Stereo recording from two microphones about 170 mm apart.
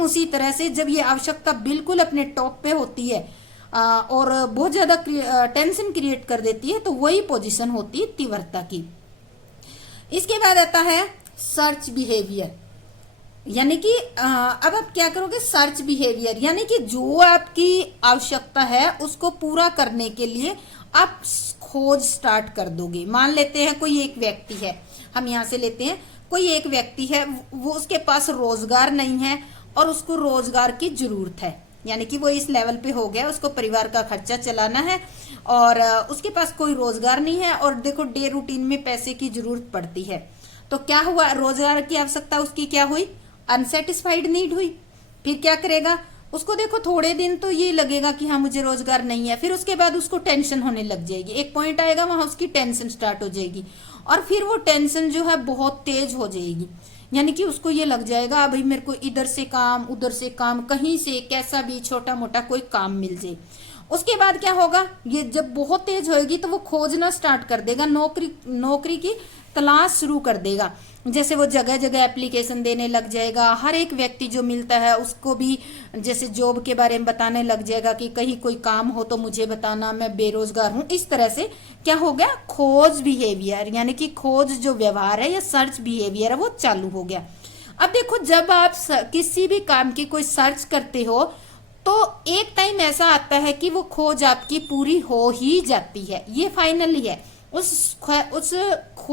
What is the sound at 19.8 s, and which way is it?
A woman's voice, 35° left (ahead or behind).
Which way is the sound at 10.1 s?
30° left (ahead or behind).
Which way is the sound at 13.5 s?
30° left (ahead or behind).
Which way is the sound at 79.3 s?
35° left (ahead or behind).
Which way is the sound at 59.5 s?
35° left (ahead or behind).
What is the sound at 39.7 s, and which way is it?
A woman's voice, 35° left (ahead or behind).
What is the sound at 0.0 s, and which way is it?
A woman's voice, 35° left (ahead or behind).